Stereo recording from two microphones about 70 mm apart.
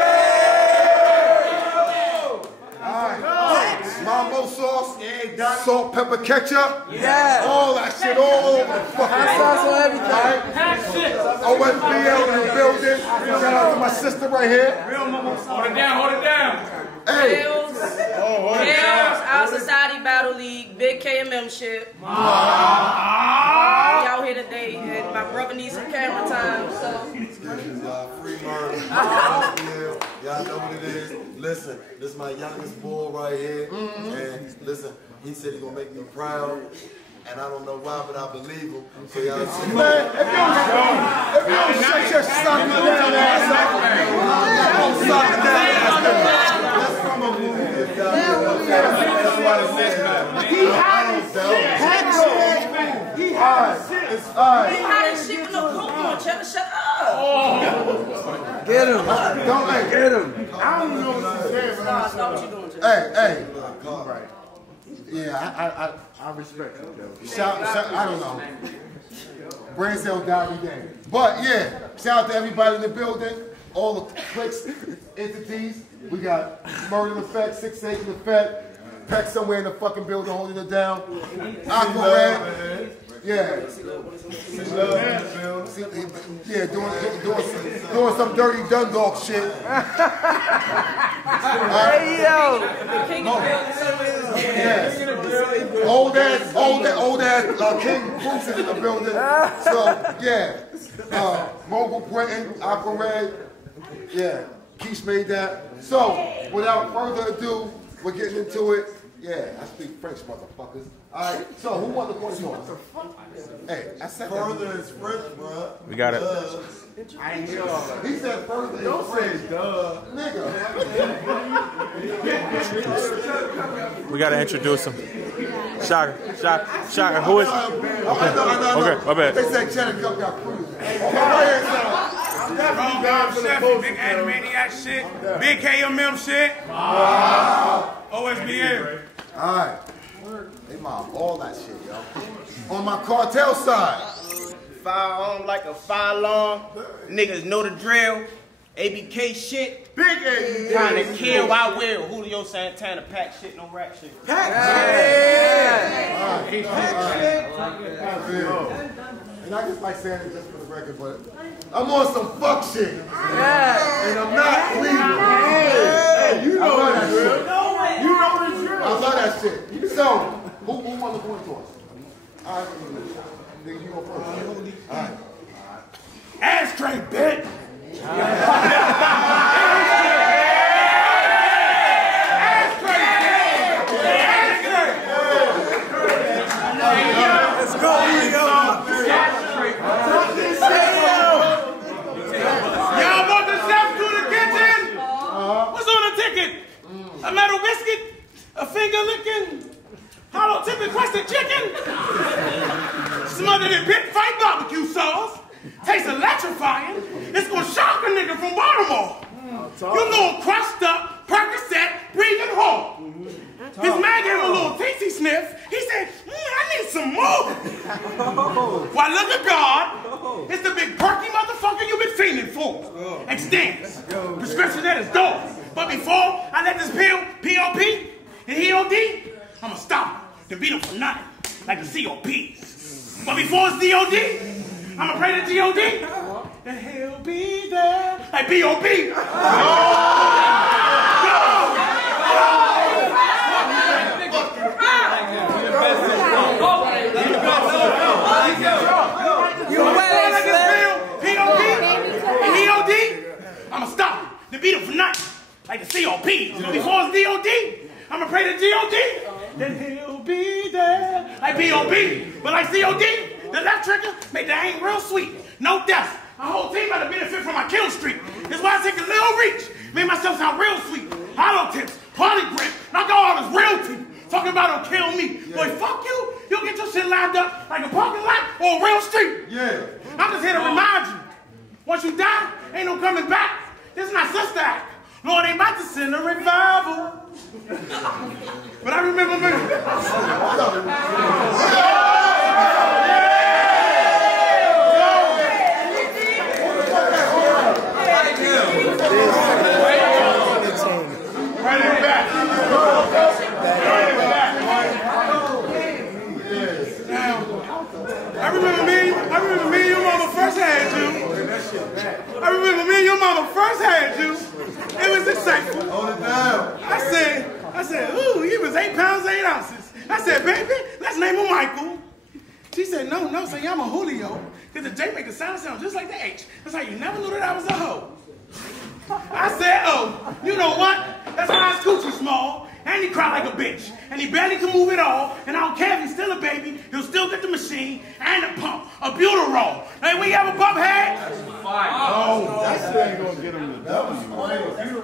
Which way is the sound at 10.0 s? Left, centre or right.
Centre.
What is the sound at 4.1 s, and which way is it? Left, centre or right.
Music, centre.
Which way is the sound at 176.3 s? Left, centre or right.
Centre.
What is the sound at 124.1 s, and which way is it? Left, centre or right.
A man's voice, right.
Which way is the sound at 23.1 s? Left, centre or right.
Centre.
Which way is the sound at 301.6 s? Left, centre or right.
Centre.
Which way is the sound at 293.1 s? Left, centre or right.
Centre.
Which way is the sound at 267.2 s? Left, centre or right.
Centre.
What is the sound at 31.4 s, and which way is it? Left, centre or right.
Speech, centre.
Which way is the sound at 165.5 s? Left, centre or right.
Left.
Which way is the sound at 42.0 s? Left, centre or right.
Centre.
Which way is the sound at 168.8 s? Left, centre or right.
Centre.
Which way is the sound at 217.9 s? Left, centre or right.
Right.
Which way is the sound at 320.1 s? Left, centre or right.
Centre.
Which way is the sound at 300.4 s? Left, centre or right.
Right.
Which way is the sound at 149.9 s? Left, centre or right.
Left.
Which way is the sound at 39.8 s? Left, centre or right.
Centre.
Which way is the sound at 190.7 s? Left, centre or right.
Right.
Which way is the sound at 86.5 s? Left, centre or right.
Centre.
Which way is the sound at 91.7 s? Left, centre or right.
Centre.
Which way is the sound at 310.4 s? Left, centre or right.
Centre.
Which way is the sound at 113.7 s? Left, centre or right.
Centre.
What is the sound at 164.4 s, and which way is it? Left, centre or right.
A man's voice, centre.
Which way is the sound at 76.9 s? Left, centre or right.
Centre.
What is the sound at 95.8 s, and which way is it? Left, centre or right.
A man's voice, centre.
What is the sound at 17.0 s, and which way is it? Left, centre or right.
Music, centre.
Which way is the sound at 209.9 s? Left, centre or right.
Centre.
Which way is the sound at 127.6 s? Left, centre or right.
Centre.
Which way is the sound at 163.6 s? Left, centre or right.
Right.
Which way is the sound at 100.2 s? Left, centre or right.
Centre.